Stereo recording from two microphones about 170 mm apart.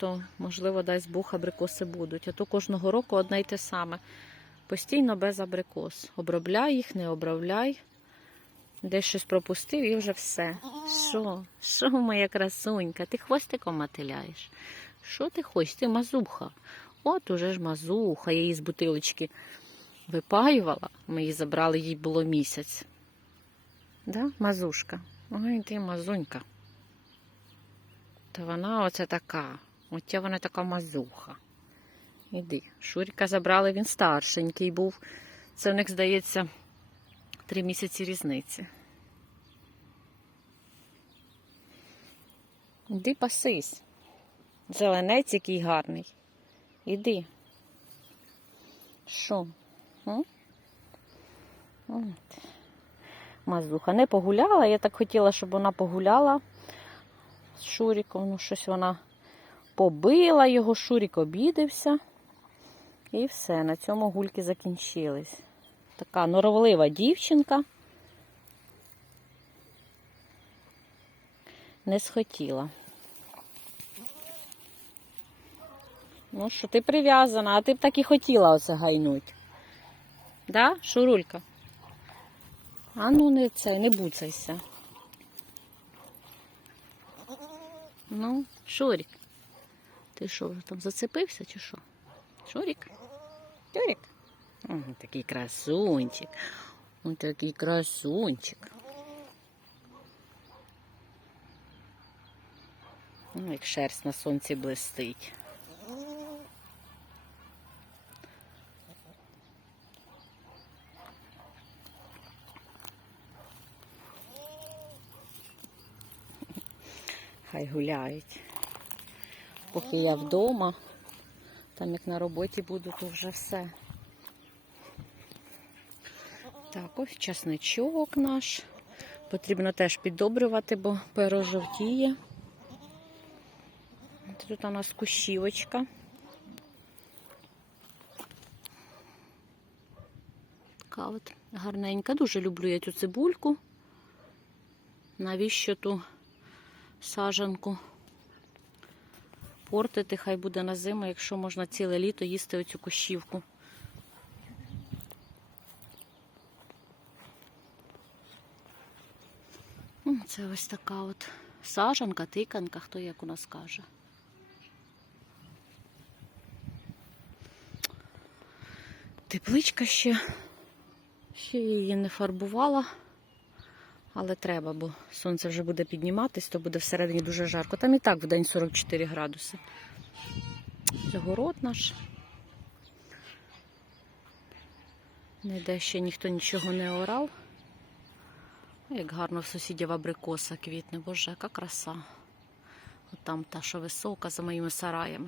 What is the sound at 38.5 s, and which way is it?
Speech, 15° right (ahead or behind).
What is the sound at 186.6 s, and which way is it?
Speech, 25° right (ahead or behind).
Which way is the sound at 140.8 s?
Centre (ahead or behind).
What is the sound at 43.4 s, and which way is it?
Speech, 20° right (ahead or behind).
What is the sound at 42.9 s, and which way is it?
A woman's voice, 20° right (ahead or behind).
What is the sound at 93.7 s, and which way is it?
Speech, 20° right (ahead or behind).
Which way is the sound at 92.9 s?
15° right (ahead or behind).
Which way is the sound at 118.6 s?
10° left (ahead or behind).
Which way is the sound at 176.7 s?
10° right (ahead or behind).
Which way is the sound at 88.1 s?
Centre (ahead or behind).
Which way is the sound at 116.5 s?
10° right (ahead or behind).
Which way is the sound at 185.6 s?
Centre (ahead or behind).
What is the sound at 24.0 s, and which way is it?
Speech, 15° right (ahead or behind).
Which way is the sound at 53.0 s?
10° right (ahead or behind).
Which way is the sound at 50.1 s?
10° right (ahead or behind).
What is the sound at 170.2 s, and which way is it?
A woman's voice, 20° right (ahead or behind).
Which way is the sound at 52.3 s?
5° right (ahead or behind).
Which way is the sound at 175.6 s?
15° left (ahead or behind).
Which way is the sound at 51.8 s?
5° left (ahead or behind).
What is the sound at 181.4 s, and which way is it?
Speech, 5° right (ahead or behind).